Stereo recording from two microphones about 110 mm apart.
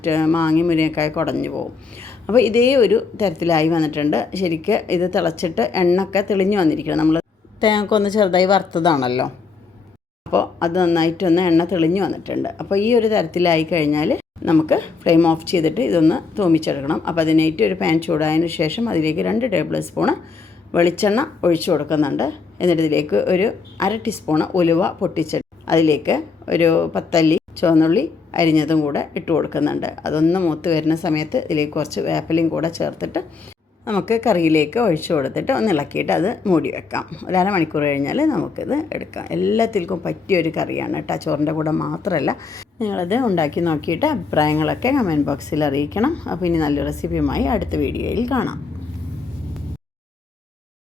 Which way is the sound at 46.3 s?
25° left (ahead or behind).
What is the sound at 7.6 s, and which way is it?
Speech, 45° left (ahead or behind).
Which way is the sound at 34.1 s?
25° left (ahead or behind).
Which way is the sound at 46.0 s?
15° left (ahead or behind).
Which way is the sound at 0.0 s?
20° left (ahead or behind).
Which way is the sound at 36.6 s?
25° left (ahead or behind).